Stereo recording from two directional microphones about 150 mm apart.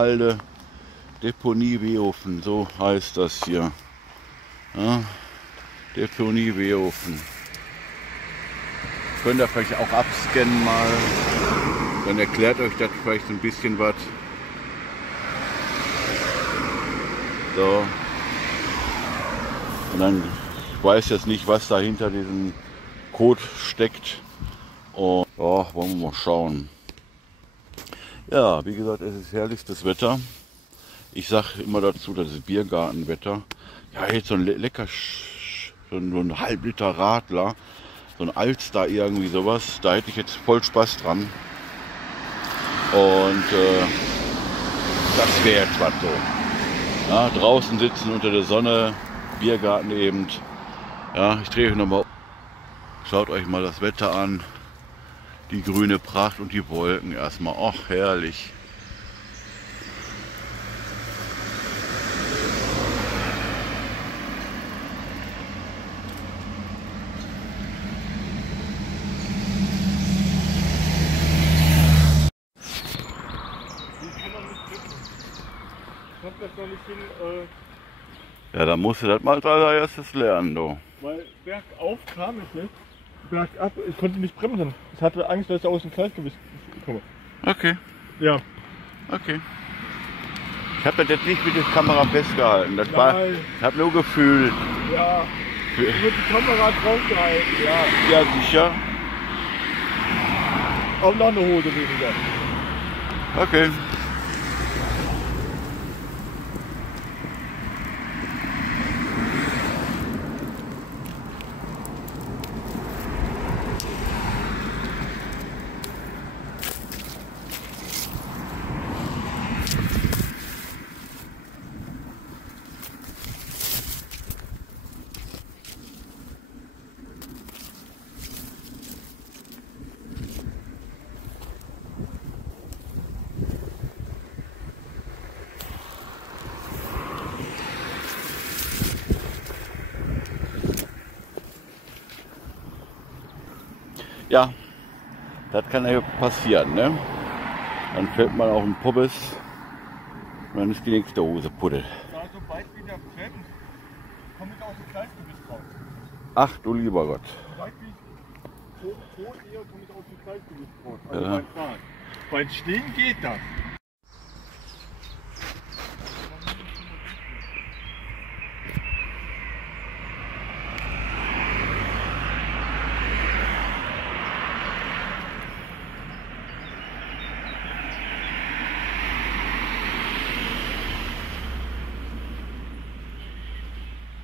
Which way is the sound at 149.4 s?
5° left (ahead or behind).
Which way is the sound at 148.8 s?
10° left (ahead or behind).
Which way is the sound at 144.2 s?
5° left (ahead or behind).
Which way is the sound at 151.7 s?
Centre (ahead or behind).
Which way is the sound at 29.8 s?
5° left (ahead or behind).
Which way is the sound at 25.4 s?
5° left (ahead or behind).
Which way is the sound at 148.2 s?
5° left (ahead or behind).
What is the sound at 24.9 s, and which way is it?
Speech, 10° right (ahead or behind).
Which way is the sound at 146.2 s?
35° right (ahead or behind).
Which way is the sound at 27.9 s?
10° left (ahead or behind).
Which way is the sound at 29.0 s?
25° left (ahead or behind).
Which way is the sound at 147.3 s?
5° right (ahead or behind).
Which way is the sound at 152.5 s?
25° left (ahead or behind).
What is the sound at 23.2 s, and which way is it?
Speech, 10° left (ahead or behind).